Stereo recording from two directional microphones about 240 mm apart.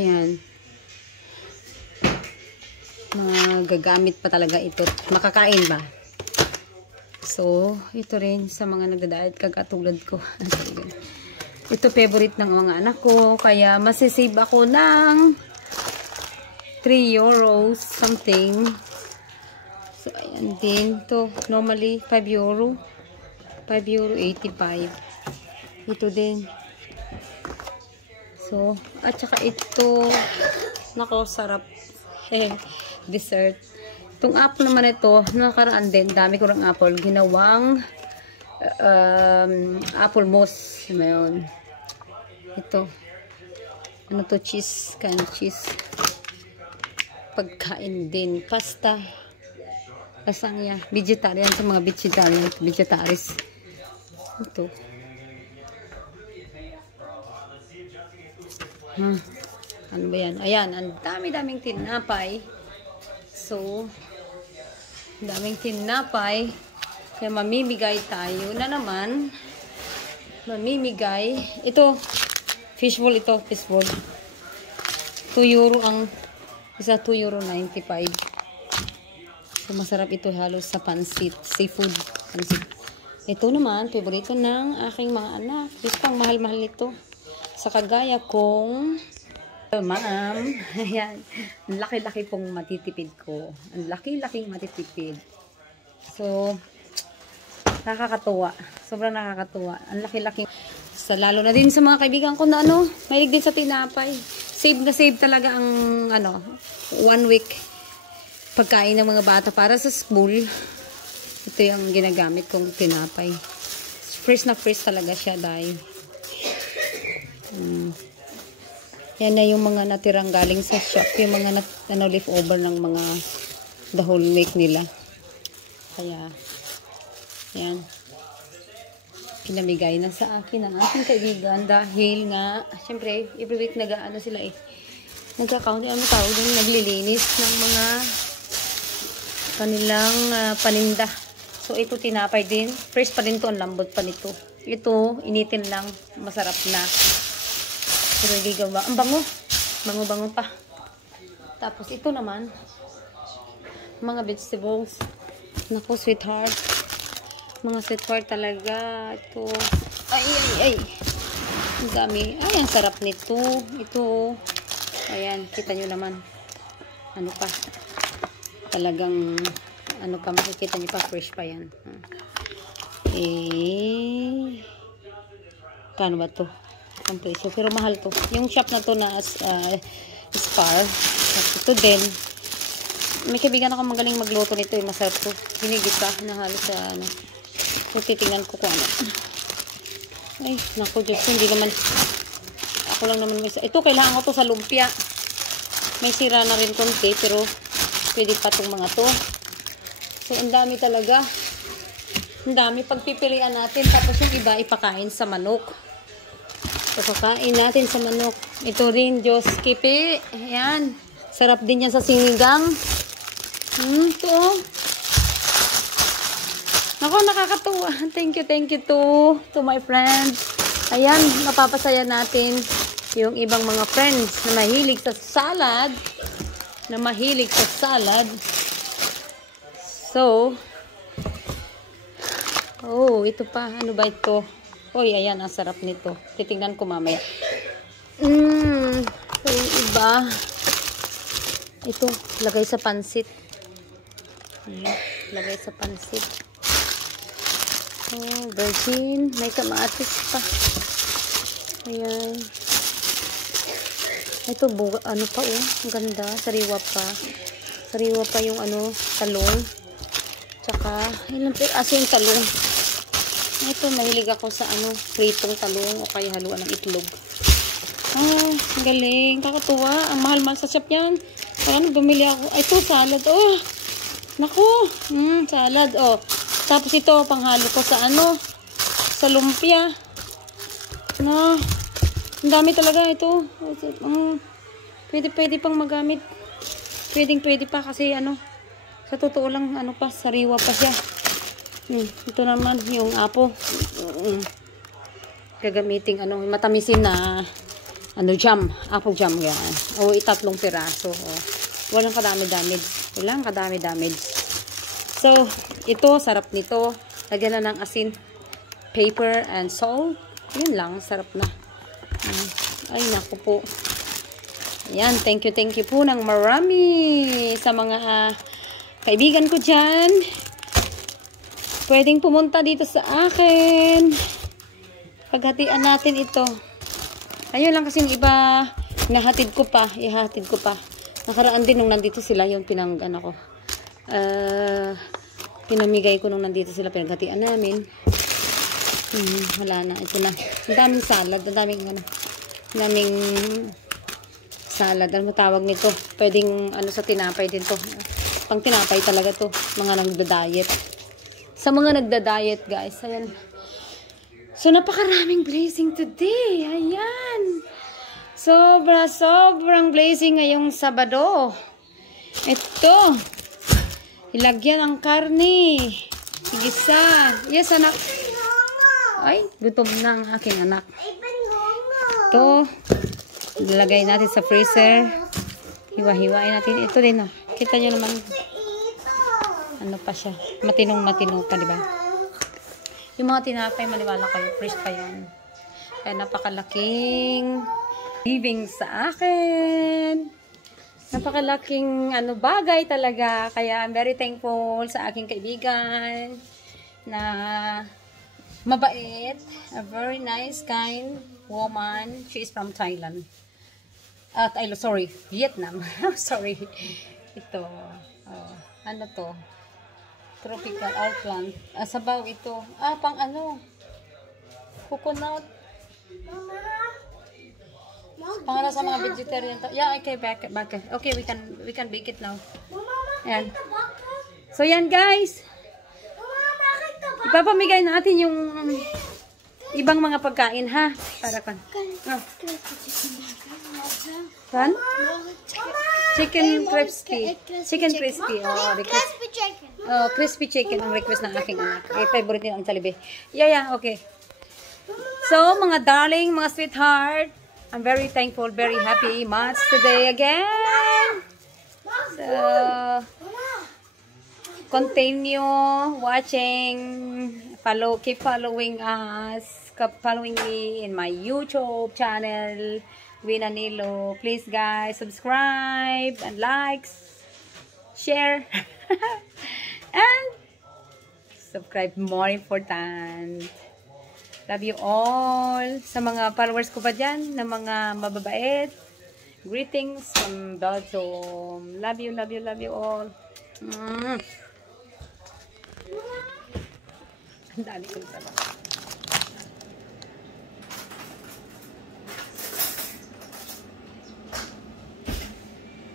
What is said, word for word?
Ayan. Magagamit pa talaga ito. Makakain ba? So, ito rin sa mga nagda-diet kagatulad ko. Ito favorite ng mga anak ko. Kaya masisave ako ng three euros something. So, ayan din. Ito, normally five euro. five euro eighty-five. Ito din. So, at saka ito. Nako, sarap. Eh, dessert. Itong apple naman ito, nakaraan din, dami ko ng apple. Ginawang um, apple mousse. Mayon. Ito. Ano to? Cheese. Kind of cheese. Pagkain din. Pasta. Lasagna. Vegetarian sa mga vegetarian. Vegetaris. Ito. Hmm. Ano ba yan? Ayan. Ang dami-daming tinapay. So, daming tinapay. Kaya mamimigay tayo na naman. Mamimigay. Ito. Fishbowl ito. Fishbowl. two euro ang isa. two euro ninety-five. So, masarap ito halos sa pansit. Seafood. Pansit. Ito naman. Favorito ng aking mga anak. Diyos ko, ang mahal-mahal nito. Sa kagaya kong ma'am. Ayan. Ang laki-laki pong matitipid ko. Ang laki-laking matitipid. So, nakakatuwa. Sobrang nakakatuwa. Ang laki-laki. Sa lalo na din sa mga kaibigan ko na ano, mahilig din sa tinapay. Save na save talaga ang ano, one week pagkain ng mga bata para sa school. Ito yung ginagamit kong tinapay. Fresh na fresh talaga siya dahil. Hmm. Yan na yung mga natirang galing sa shop. Yung mga na, ano, leftover ng mga the whole week nila. Kaya, yan. Pinamigay na sa akin ang aking kaibigan dahil nga, syempre, every week nag-ano sila eh. Nagka-count, ano tawag din, naglilinis ng mga kanilang uh, paninda. So, ito tinapay din. Fresh pa din to, ang lambot pa nito. Ito, initin lang, masarap na. Pero hindi gawa. Ang bango. Bango-bango pa. Tapos ito naman. Mga vegetables. Naku, sweetheart. Mga sweetheart talaga. Ito. Ay, ay, ay. Ang dami. Ay, ang sarap nito. Ito. Ayan, kita nyo naman. Ano pa. Talagang, ano pa, makikita nyo pa. Fresh pa yan. Eh, kano ba to? Ang presyo. Pero mahal to. Yung shop na to na uh, Spar. Ito din. May kaibigan ako magaling magluto nito. Eh. Masarap to. Ginigisa na halos sa ano. So, titingnan ko kung ano. Ay, naku, Diyos. Hindi naman. Ako lang naman. May, ito, kailangan ko to sa lumpia. May sira na rin konti. Pero, pwede pa itong mga to. So, ang dami talaga. Ang dami. Pagpipilian natin. Tapos yung iba, ipakain sa manok. Pagkakain natin sa manok. Ito rin, Diyos kipi. Ayan. Sarap din yan sa sinigang. Hmm, ito. Ako, nakakatuwa. Thank you, thank you to, to my friends. Ayan, mapapasaya natin yung ibang mga friends na mahilig sa salad. Na mahilig sa salad. So, oh, ito pa. Ano ba ito? Uy, ayan, ang sarap nito. Titingnan ko mamaya. Mmm, so yung iba, ito, lagay sa pansit. Ayan, lagay sa pansit. Oh, virgin. May kamatis pa. Ayan. Ito, buga, ano pa oh, ang ganda, sariwa pa. Sariwa pa yung ano, talong. Tsaka, ilang aso yung talong. Ito, mahilig ako sa ano, pritong talong o kaya haluan ng itlog. Oh, galing. Kakatuwa. Ang mahal-mahal sa shop yan. Parang bumili ako. Ay, ito, salad. Oh, naku. Mm, salad. Oh. Tapos ito, panghalo ko sa ano, sa lumpia. No. Ang dami talaga ito. Um, pwede, pwede pang magamit. Pwedeng, pwede pa kasi ano, sa totoo lang, ano pa, sariwa pa siya. Hmm, ito naman, yung apo. Um, gagamitin, ano, matamisin na, ano, jam. Apple jam, yan. O, itatlong piraso. O. Walang kadami-damage. Walang kadami-damage. So, ito, sarap nito. Lagyan na ng asin, paper, and salt. Yun lang, sarap na. Hmm. Ay, naku po. Yan, thank you, thank you po ng marami sa mga uh, kaibigan ko dyan. Pwedeng pumunta dito sa akin. Paghatian natin ito. Ayun lang kasi yung iba, nahatid ko pa. Ihatid ko pa. Nakaraan din nung nandito sila, yung pinang, ano ko, uh, pinamigay ko nung nandito sila, pinaghatian namin. Hmm, wala na. Ito na. Ang daming salad. Ang daming, ano, ang daming salad. Ano matawag nito? Pwedeng, ano, sa tinapay din to. Pang tinapay talaga to. Mga nagda-diet. Sa mga nagda-diet, guys. Ayan. So, napakaraming blessing today. Ayan. Sobra, sobrang blessing ngayong Sabado. Ito. Ilagyan ang karne. Gisa. Yes, anak. Ay, gutom na ang aking anak. Ito. Ilagay natin sa freezer. Hiwa-hiwain natin. Ito din, oh. Kita nyo naman. Ano pa siya? Matinong-matino pa, di ba? Yung mga tinapay, maliwala kayo. Fresh pa yan. Kaya napakalaking giving sa akin. Napakalaking ano, bagay talaga. Kaya I'm very thankful sa aking kaibigan na mabait. A very nice, kind woman. She is from Thailand. At, uh, sorry, Vietnam. Sorry. Ito. Oh, ano to? Tropical art plant. Ah, sabaw ito. Ah, pang ano? Coconut. Pang sa mga vegetarian. Yeah, okay, back, back. Okay, we can we can bake it now. Yan. So yan, guys. Ipapamigay natin yung ibang mga pagkain, ha? Para kan. Oh. Kan? Chicken crispy. Chicken crispy. Oh, crispy chicken. Oh, crispy chicken ang request ng aking anak. Eh, favorite niya ang Jollibee. Yeah, yeah, okay. So, mga darling, mga sweetheart, I'm very thankful, very happy much today again. So, continue watching, follow, keep following us, keep following me in my YouTube channel, Wina Nilo. Please, guys, subscribe and likes, share. And subscribe, more important. Love you all. Sa mga followers ko pa dyan, na mga mababait. Greetings from Belgium. Love you, love you, love you all. Mm. Ang dali ko talaga.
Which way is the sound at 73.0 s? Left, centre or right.
Left.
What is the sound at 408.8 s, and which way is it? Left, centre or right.
A child's voice, centre.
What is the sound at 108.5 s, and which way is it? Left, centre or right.
Speech, left.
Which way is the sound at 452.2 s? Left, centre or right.
Centre.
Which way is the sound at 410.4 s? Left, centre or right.
Centre.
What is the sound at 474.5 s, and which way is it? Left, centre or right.
Speech, centre.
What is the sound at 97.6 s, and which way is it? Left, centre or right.
Speech, centre.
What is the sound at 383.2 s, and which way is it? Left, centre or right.
A woman's voice, centre.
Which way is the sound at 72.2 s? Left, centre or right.
Centre.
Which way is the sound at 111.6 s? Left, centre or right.
Left.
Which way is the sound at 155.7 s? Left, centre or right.
Left.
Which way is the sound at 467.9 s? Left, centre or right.
Centre.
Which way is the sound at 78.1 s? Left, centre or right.
Left.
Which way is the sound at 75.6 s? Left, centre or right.
Left.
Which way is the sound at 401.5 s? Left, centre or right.
Centre.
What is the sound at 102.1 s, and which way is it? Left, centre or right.
A woman's voice, left.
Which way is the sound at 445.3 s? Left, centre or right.
Centre.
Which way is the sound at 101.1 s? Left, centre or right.
Left.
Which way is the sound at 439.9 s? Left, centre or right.
Centre.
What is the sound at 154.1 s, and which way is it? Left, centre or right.
Speech, centre.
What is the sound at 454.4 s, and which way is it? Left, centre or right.
A woman's voice, centre.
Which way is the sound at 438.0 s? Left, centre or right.
Centre.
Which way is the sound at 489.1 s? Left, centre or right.
Centre.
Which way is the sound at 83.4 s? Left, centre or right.
Left.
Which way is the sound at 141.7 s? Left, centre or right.
Centre.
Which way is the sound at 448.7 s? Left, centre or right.
Centre.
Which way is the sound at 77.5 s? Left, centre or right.
Centre.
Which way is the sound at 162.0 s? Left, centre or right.
Left.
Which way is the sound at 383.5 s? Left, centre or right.
Centre.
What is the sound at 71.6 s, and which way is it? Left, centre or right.
A woman's voice, left.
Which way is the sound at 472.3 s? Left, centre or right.
Centre.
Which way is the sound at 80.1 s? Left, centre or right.
Left.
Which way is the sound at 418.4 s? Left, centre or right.
Centre.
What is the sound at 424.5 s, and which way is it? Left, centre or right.
A child's voice, centre.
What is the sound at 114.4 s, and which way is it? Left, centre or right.
Speech, left.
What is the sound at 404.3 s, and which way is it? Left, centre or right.
A child's voice, centre.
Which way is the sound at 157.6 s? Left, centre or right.
Centre.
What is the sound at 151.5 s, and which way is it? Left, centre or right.
Speech, centre.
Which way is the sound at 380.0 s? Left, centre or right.
Left.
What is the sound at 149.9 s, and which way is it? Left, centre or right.
Speech, centre.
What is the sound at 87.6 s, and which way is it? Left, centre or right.
A woman's voice, left.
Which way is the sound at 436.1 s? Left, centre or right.
Centre.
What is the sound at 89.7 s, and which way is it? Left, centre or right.
Speech, centre.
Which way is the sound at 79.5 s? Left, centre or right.
Centre.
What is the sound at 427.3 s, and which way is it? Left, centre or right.
A woman's voice, centre.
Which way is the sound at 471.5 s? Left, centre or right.
Centre.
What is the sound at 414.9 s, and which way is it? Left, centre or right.
A woman's voice, centre.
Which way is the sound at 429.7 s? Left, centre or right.
Centre.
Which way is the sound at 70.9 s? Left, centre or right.
Centre.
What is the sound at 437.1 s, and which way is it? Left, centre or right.
A woman's voice, left.